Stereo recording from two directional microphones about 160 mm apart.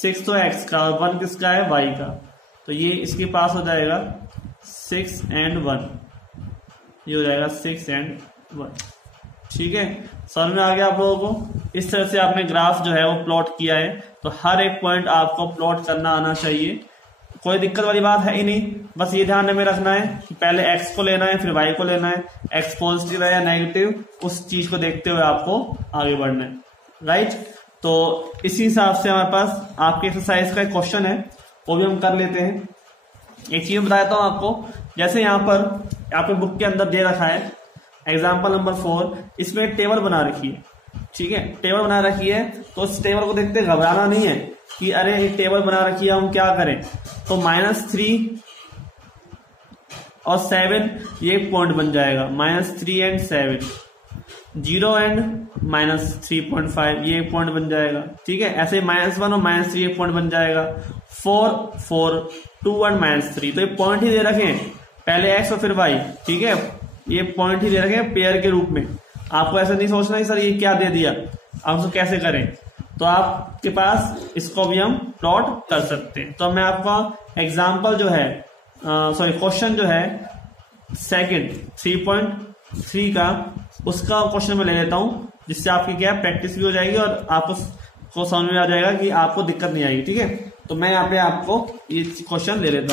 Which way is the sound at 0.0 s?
20° left (ahead or behind).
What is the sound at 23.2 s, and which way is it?
A man's voice, 20° left (ahead or behind).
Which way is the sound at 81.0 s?
15° left (ahead or behind).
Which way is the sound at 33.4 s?
10° left (ahead or behind).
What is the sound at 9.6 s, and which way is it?
A man's voice, 20° left (ahead or behind).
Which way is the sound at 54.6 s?
15° left (ahead or behind).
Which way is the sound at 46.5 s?
15° left (ahead or behind).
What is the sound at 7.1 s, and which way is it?
Speech, 20° left (ahead or behind).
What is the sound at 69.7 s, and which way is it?
A man's voice, 15° left (ahead or behind).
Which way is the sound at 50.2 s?
15° left (ahead or behind).